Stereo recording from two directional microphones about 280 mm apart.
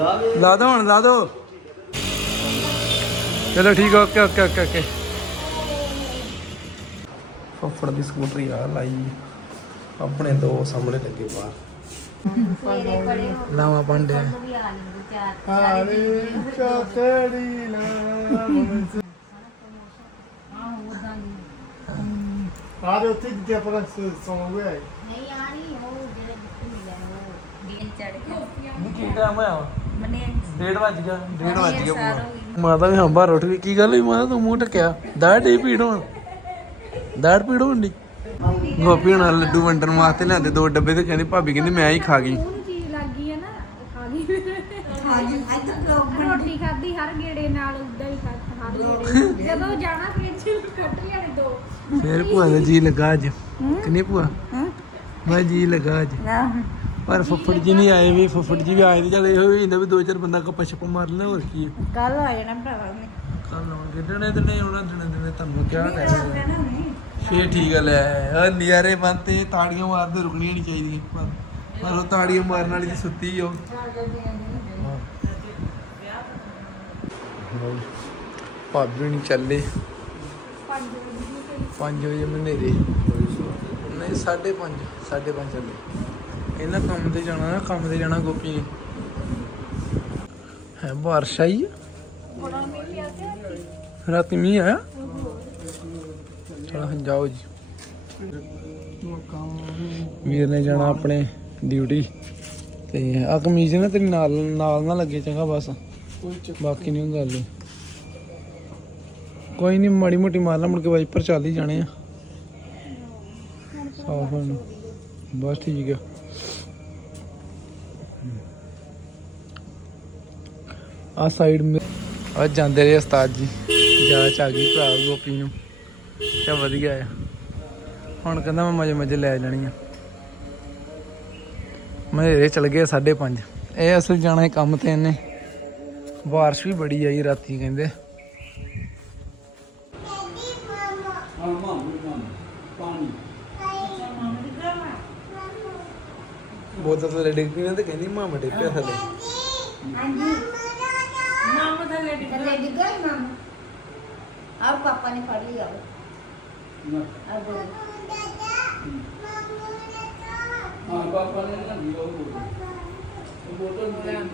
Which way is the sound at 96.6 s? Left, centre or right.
Centre.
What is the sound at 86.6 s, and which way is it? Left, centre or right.
Speech, centre.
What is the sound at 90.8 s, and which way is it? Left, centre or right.
Speech, centre.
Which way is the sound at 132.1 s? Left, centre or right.
Centre.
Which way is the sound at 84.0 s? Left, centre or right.
Centre.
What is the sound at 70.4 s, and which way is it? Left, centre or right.
A man's voice, left.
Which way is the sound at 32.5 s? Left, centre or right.
Centre.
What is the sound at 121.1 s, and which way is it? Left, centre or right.
Speech, centre.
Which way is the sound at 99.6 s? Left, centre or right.
Centre.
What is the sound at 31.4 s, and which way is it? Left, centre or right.
Speech, centre.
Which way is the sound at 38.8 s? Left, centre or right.
Centre.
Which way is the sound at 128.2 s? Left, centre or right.
Centre.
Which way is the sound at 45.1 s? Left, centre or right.
Left.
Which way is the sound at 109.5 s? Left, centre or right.
Centre.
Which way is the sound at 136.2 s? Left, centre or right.
Centre.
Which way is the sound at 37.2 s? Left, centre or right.
Centre.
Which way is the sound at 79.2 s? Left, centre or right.
Centre.